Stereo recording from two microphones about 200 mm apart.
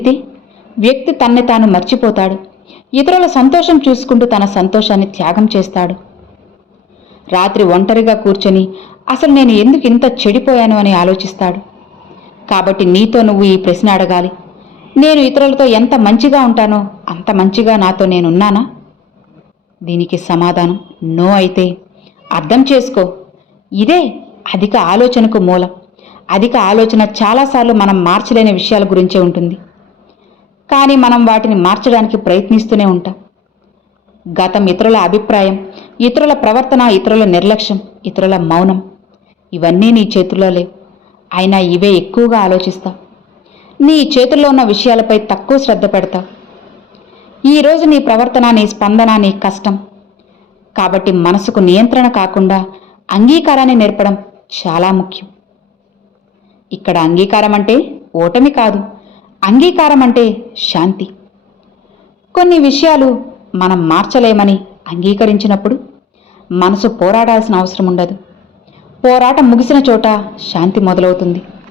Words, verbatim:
వ్యక్తి తన్ను తాను మర్చిపోతాడు. ఇతరుల సంతోషం చూసుకుంటూ తన సంతోషాన్ని త్యాగం చేస్తాడు. రాత్రి ఒంటరిగా కూర్చొని అసలు నేను ఎందుకు ఇంత చెడిపోయాను అని ఆలోచిస్తాడు. కాబట్టి నీతో నువ్వు ఈ ప్రశ్న అడగాలి. నేను ఇతరులతో ఎంత మంచిగా ఉంటానో అంత మంచిగా నాతో నేనున్నానా? దీనికి సమాధానం నో అయితే అర్థం చేసుకో. ఇదే అధిక ఆలోచనకు మూలం. అధిక ఆలోచన చాలాసార్లు మనం మార్చలేని విషయాల గురించే ఉంటుంది, కానీ మనం వాటిని మార్చడానికి ప్రయత్నిస్తూనే ఉంటాం. గతం, ఇతరుల అభిప్రాయం, ఇతరుల ప్రవర్తన, ఇతరుల నిర్లక్ష్యం, ఇతరుల మౌనం ఇవన్నీ నీ చేతుల్లో లేవు. అయినా ఇవే ఎక్కువగా ఆలోచిస్తావు. నీ చేతుల్లో ఉన్న విషయాలపై తక్కువ శ్రద్ధ పెడతావు. ఈరోజు నీ ప్రవర్తన, నీ స్పందన, నీ కష్టం. కాబట్టి మనసుకు నియంత్రణ కాకుండా అంగీకారాన్ని నేర్పడం చాలా ముఖ్యం. ఇక్కడ అంగీకారం అంటే ఓటమి కాదు, అంగీకారం అంటే శాంతి. కొన్ని విషయాలు మనం మార్చలేమని అంగీకరించినప్పుడు మనసు పోరాడాల్సిన అవసరం ఉండదు. పోరాటం ముగిసిన చోట శాంతి మొదలవుతుంది.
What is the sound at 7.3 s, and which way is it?
A woman's voice, 35° left (ahead or behind).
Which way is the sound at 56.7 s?
35° left (ahead or behind).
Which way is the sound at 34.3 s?
35° left (ahead or behind).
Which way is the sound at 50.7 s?
35° left (ahead or behind).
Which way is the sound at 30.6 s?
35° left (ahead or behind).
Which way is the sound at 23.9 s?
35° left (ahead or behind).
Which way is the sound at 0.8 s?
35° left (ahead or behind).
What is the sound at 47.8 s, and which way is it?
A woman's voice, 30° left (ahead or behind).